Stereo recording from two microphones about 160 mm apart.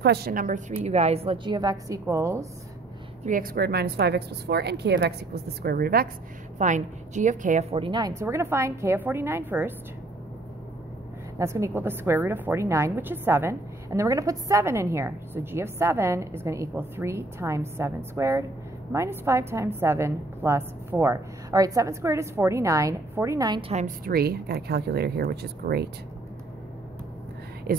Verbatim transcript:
Question number three, you guys. Let g of x equals three x squared minus five x plus four, and k of x equals the square root of x. Find g of k of forty-nine. So we're going to find k of forty-nine first. That's going to equal the square root of forty-nine, which is seven. And then we're going to put seven in here. So g of seven is going to equal three times seven squared minus five times seven plus four. All right, seven squared is forty-nine. forty-nine times three, I got a calculator here, which is great, is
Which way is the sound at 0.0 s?
85° right.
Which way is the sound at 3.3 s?
60° right (ahead or behind).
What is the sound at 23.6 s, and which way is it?
A woman's voice, 40° right (ahead or behind).